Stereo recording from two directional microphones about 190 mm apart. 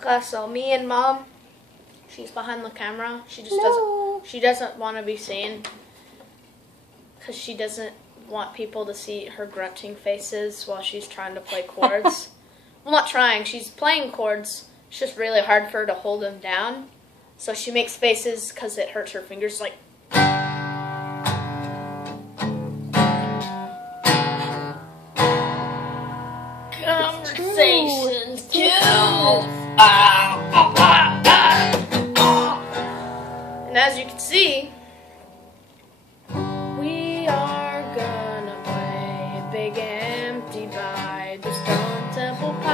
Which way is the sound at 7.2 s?
Centre (ahead or behind).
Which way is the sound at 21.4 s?
10° left (ahead or behind).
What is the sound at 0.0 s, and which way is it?
A woman's voice, centre (ahead or behind).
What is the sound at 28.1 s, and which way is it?
Music, 10° left (ahead or behind).